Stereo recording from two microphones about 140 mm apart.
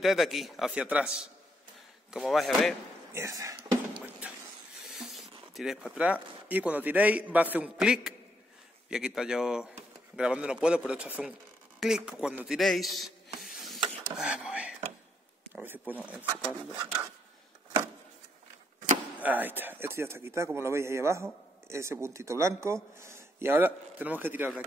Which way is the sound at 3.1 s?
20° right (ahead or behind).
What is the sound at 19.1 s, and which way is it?
Speech, 10° right (ahead or behind).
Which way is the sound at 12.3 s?
Centre (ahead or behind).